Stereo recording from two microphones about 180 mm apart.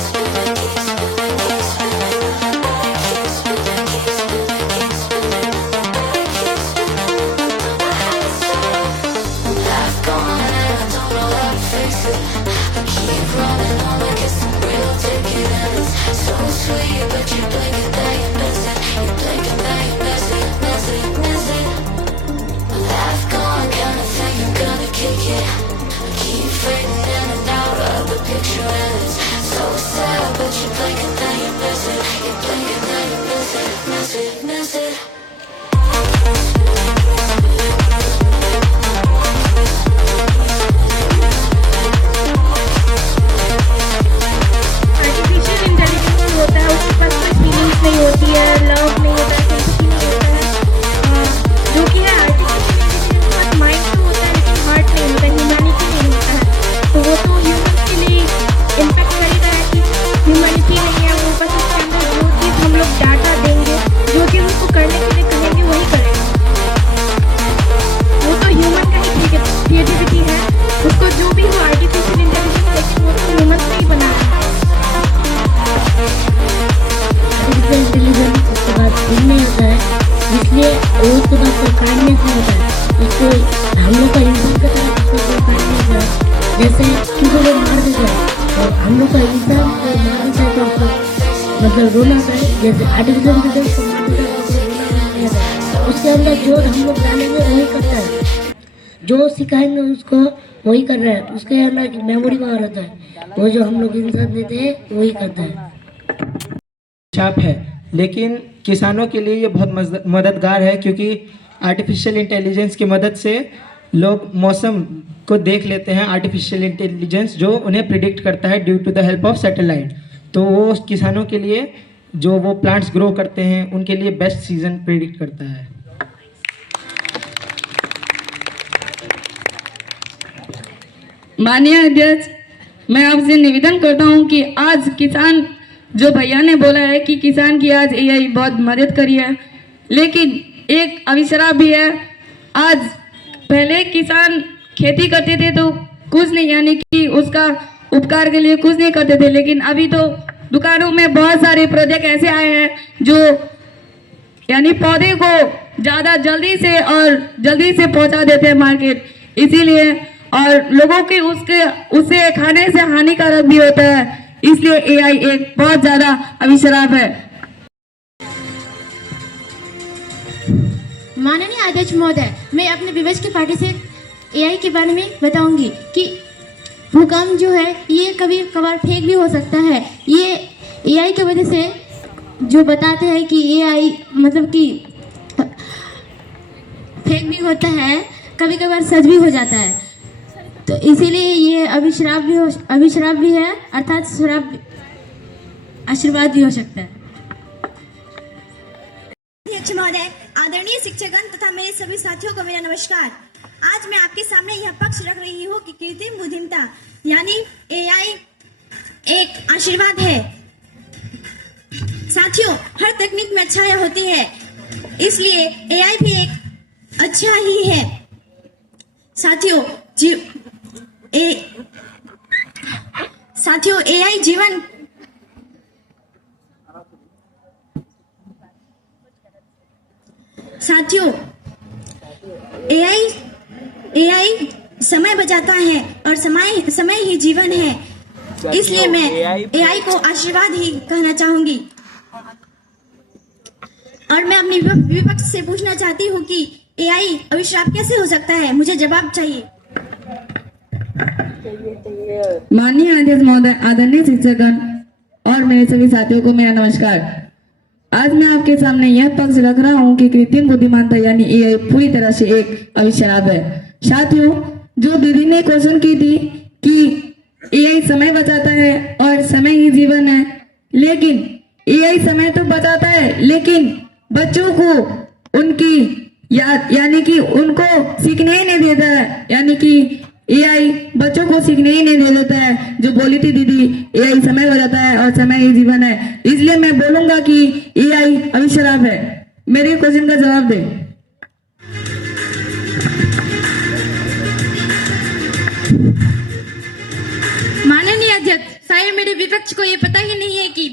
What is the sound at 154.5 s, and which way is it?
A man's voice, 20° right (ahead or behind).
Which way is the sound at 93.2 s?
Centre (ahead or behind).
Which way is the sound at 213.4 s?
45° right (ahead or behind).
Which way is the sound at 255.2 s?
45° right (ahead or behind).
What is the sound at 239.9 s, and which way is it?
A woman's voice, 45° right (ahead or behind).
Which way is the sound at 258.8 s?
45° right (ahead or behind).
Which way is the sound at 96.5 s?
Centre (ahead or behind).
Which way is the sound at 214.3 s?
45° right (ahead or behind).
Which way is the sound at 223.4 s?
45° right (ahead or behind).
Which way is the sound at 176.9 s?
20° left (ahead or behind).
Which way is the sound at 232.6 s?
45° right (ahead or behind).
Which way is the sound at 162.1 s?
15° right (ahead or behind).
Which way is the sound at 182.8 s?
20° left (ahead or behind).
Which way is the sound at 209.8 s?
45° right (ahead or behind).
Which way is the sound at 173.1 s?
20° left (ahead or behind).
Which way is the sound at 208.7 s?
45° right (ahead or behind).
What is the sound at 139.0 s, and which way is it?
A man's voice, 20° right (ahead or behind).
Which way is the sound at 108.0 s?
25° right (ahead or behind).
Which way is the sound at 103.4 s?
25° right (ahead or behind).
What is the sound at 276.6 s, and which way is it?
A woman's voice, 45° right (ahead or behind).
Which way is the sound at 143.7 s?
20° right (ahead or behind).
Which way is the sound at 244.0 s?
45° right (ahead or behind).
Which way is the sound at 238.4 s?
20° left (ahead or behind).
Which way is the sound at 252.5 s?
45° right (ahead or behind).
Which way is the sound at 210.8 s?
45° right (ahead or behind).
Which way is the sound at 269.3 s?
45° right (ahead or behind).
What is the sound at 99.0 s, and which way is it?
Speech, 25° right (ahead or behind).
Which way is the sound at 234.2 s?
45° right (ahead or behind).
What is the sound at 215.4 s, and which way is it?
A woman's voice, 45° right (ahead or behind).